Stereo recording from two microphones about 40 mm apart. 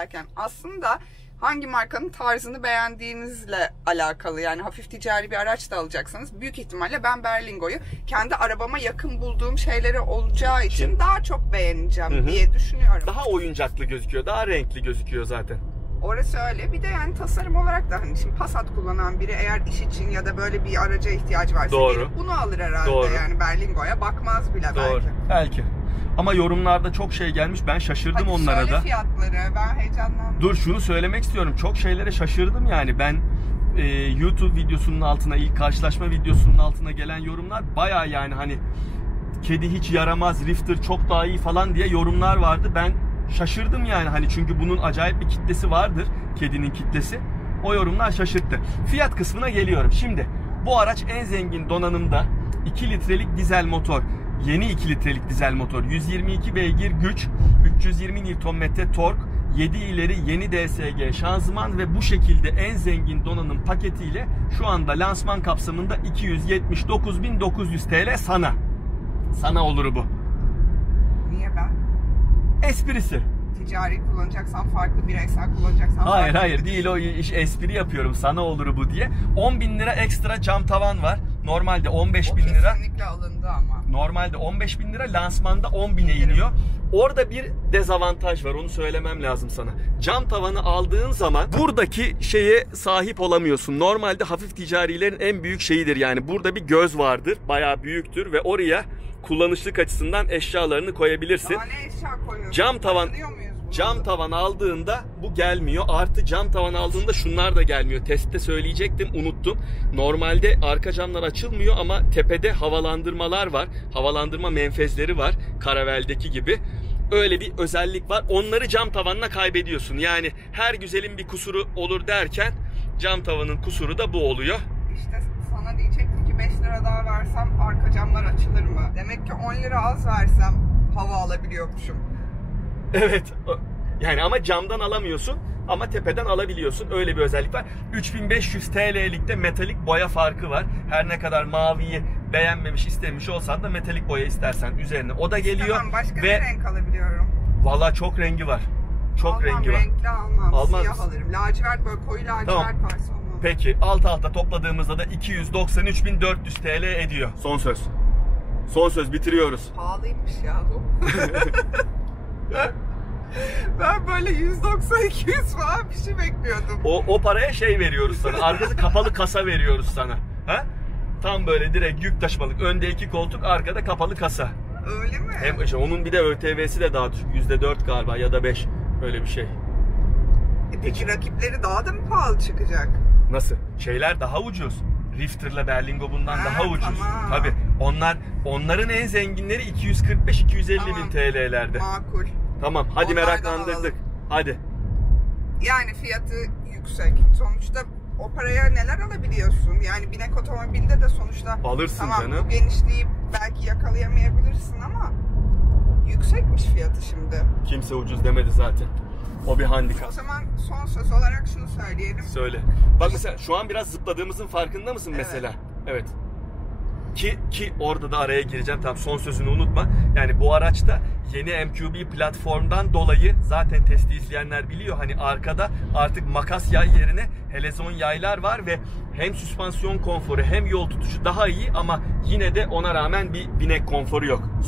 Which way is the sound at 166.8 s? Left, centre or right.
Left.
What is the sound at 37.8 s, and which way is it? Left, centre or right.
Speech, centre.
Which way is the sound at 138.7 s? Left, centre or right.
Centre.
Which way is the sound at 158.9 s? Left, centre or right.
Centre.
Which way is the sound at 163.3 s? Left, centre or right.
Centre.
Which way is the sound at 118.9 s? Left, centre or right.
Centre.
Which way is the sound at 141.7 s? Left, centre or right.
Centre.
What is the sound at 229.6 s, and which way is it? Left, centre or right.
Speech, centre.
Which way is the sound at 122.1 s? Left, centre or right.
Centre.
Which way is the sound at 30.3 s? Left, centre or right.
Left.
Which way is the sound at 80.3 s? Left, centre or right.
Centre.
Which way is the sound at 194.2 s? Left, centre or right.
Left.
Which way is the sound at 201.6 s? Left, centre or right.
Left.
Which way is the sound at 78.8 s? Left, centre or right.
Left.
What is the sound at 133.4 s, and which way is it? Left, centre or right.
Speech, left.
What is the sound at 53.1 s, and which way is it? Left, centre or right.
Speech, centre.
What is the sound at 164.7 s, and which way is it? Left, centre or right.
Speech, centre.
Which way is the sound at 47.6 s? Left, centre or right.
Left.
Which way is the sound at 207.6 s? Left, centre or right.
Left.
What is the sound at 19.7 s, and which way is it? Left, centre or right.
A woman's voice, centre.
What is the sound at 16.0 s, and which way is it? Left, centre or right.
A woman's voice, centre.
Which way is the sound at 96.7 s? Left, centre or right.
Centre.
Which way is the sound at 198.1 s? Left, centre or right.
Centre.